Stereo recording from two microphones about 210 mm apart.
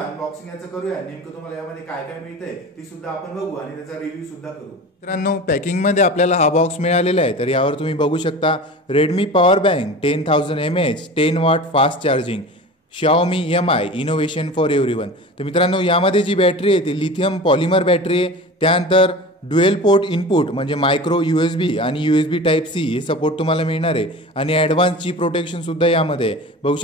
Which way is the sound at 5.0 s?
40° left (ahead or behind).